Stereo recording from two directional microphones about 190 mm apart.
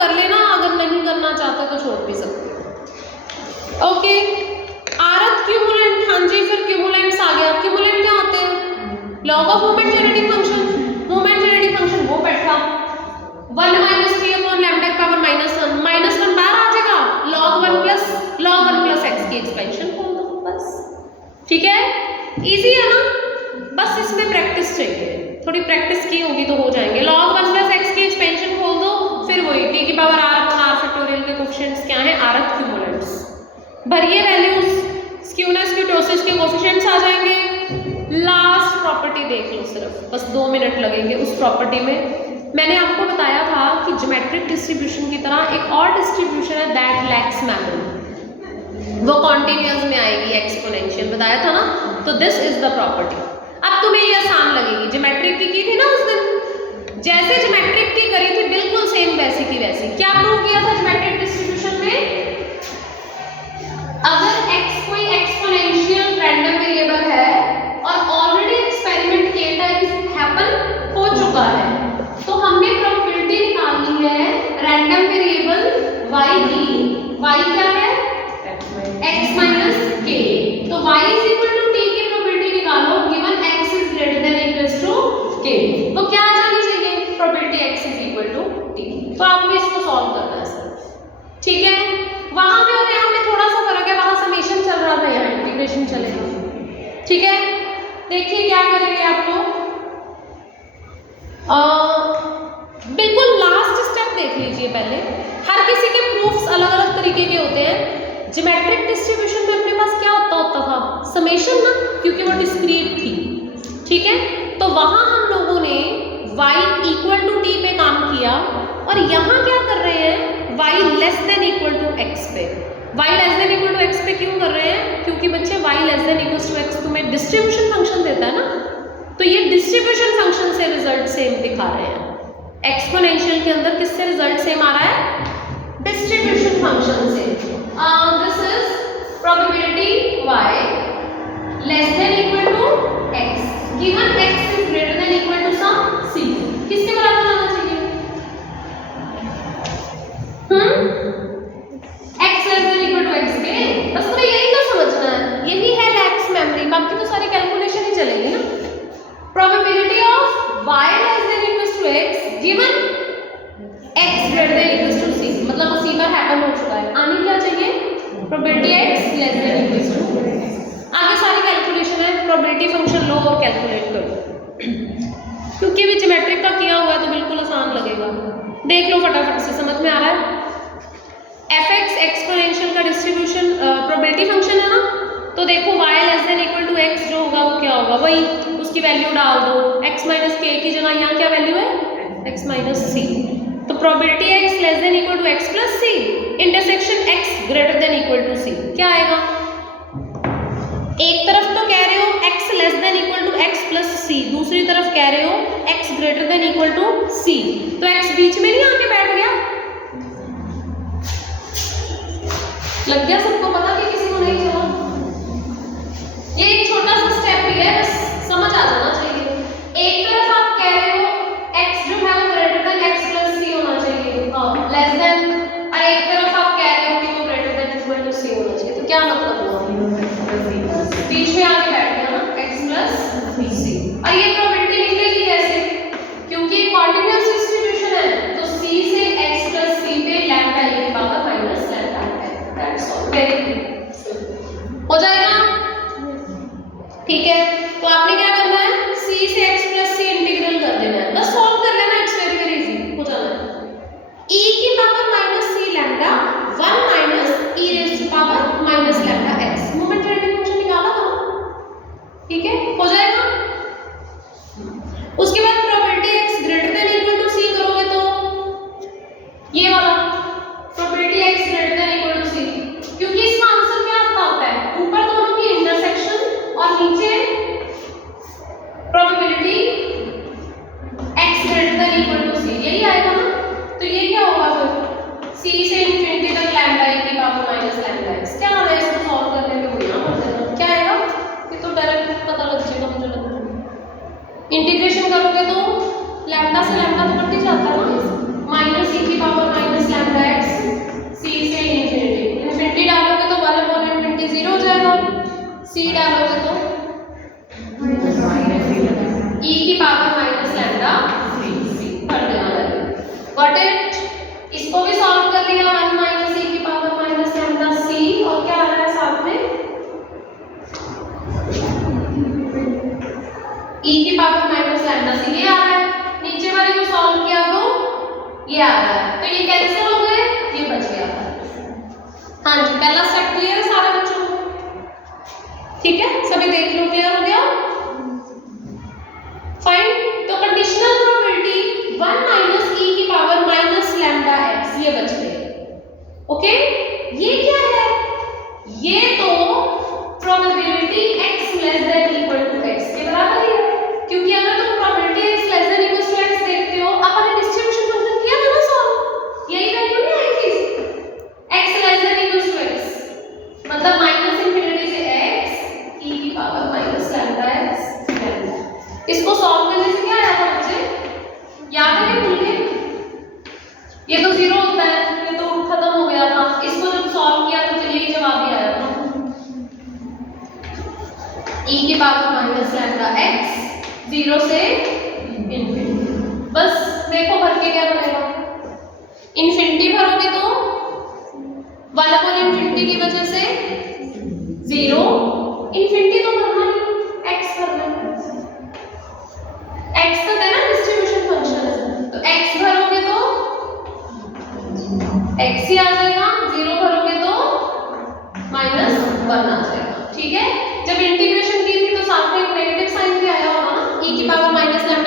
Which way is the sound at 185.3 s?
35° right (ahead or behind).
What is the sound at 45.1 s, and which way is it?
A woman's voice, 35° right (ahead or behind).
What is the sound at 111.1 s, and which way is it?
A woman's voice, 30° right (ahead or behind).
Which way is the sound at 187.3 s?
40° right (ahead or behind).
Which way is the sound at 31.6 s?
35° right (ahead or behind).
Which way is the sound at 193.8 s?
40° right (ahead or behind).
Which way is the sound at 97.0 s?
20° right (ahead or behind).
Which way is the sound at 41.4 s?
35° right (ahead or behind).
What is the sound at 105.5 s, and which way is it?
A woman's voice, 30° right (ahead or behind).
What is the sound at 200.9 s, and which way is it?
A woman's voice, 35° right (ahead or behind).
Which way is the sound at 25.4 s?
35° right (ahead or behind).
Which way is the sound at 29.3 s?
30° right (ahead or behind).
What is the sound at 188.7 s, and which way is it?
A woman's voice, 35° right (ahead or behind).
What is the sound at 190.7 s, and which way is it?
A woman's voice, 35° right (ahead or behind).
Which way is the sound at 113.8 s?
30° right (ahead or behind).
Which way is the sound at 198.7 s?
35° right (ahead or behind).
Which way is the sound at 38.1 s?
35° right (ahead or behind).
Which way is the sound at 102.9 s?
30° right (ahead or behind).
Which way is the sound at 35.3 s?
35° right (ahead or behind).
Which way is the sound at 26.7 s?
40° right (ahead or behind).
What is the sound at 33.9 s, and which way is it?
A woman's voice, 40° right (ahead or behind).